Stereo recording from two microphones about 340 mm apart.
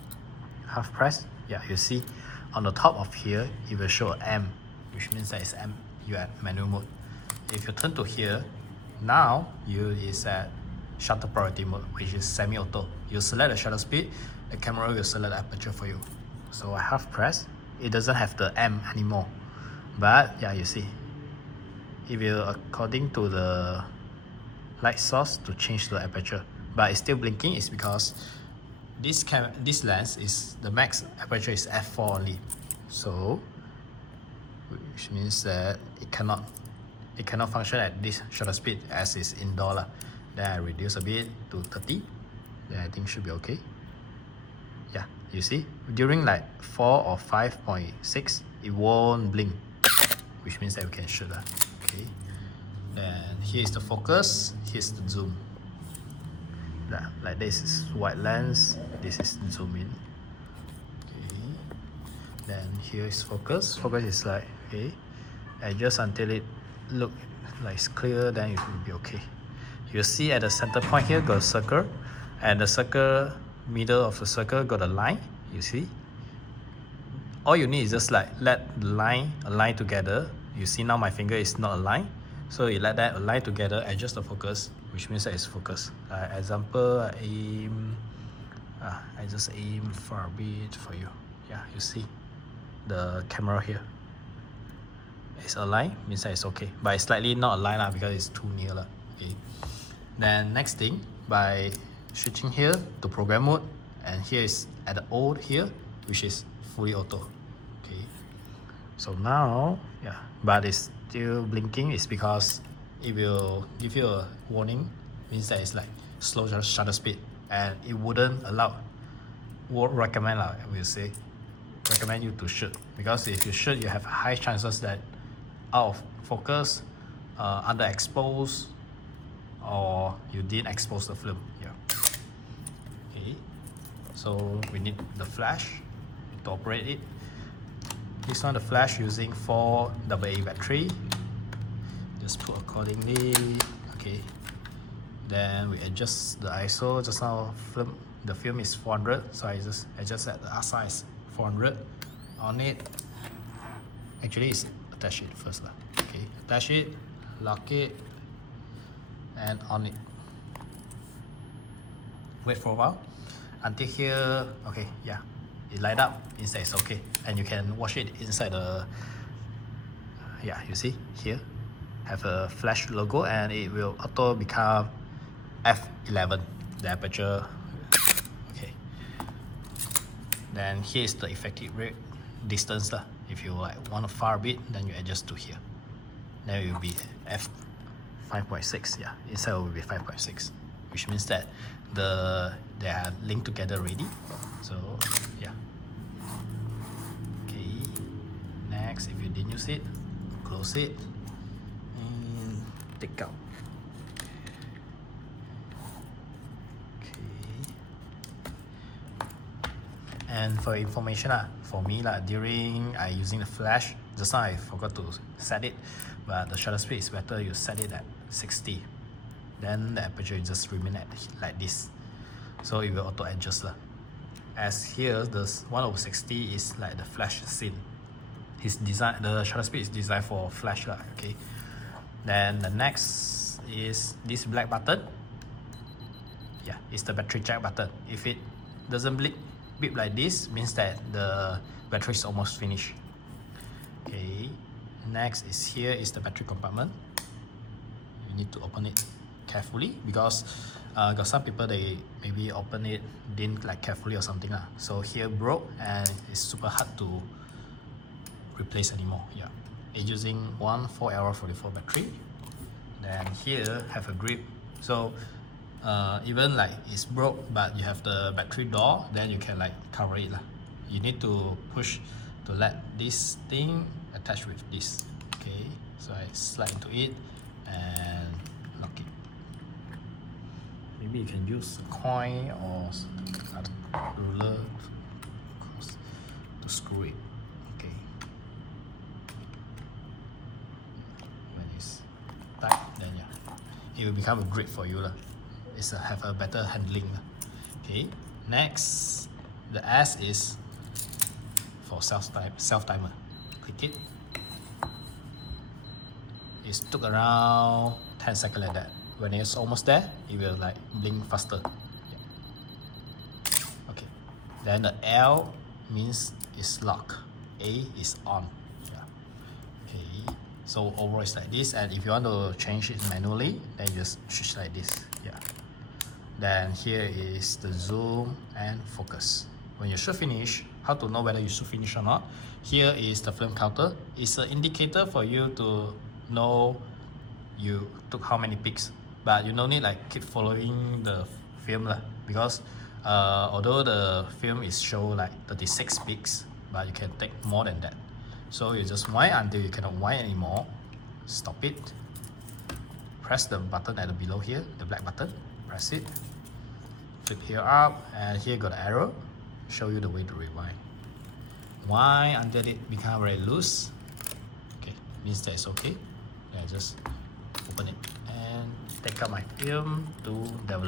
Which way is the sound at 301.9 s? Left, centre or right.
Centre.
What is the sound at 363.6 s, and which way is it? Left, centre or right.
Speech, centre.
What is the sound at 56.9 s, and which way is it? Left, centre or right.
Speech, centre.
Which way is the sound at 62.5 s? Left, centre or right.
Centre.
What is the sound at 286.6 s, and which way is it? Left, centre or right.
Speech, left.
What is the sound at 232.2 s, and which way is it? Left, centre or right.
Speech, centre.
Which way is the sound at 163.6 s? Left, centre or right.
Centre.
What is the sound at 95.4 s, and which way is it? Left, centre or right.
Speech, centre.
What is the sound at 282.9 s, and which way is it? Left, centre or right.
Coin, centre.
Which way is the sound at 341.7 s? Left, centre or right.
Centre.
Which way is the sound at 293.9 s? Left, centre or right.
Centre.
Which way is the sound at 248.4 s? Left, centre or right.
Centre.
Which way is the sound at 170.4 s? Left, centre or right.
Centre.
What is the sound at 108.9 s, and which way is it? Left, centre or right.
Speech, centre.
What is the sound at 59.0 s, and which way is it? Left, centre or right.
Speech, centre.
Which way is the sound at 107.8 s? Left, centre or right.
Centre.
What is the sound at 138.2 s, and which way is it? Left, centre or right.
A man's voice, centre.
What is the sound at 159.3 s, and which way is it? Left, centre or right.
Speech, centre.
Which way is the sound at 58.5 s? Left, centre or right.
Centre.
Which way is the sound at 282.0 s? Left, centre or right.
Centre.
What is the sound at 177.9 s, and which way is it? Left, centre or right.
Single-lens reflex camera, centre.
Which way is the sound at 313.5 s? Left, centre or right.
Centre.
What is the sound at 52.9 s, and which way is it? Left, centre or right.
Speech, centre.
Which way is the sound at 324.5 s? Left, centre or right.
Centre.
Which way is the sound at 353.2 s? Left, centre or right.
Centre.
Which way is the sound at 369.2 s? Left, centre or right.
Centre.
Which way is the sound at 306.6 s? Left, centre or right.
Centre.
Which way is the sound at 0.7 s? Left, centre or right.
Centre.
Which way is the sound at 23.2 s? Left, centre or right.
Centre.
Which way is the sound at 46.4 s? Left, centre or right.
Centre.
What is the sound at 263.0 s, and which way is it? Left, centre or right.
A man's voice, centre.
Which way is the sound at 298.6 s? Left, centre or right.
Centre.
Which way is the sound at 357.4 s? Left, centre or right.
Centre.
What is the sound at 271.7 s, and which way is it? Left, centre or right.
A man's voice, centre.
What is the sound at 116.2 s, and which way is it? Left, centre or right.
A man's voice, centre.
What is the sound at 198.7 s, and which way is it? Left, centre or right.
Speech, centre.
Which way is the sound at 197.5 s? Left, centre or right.
Centre.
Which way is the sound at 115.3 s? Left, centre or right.
Centre.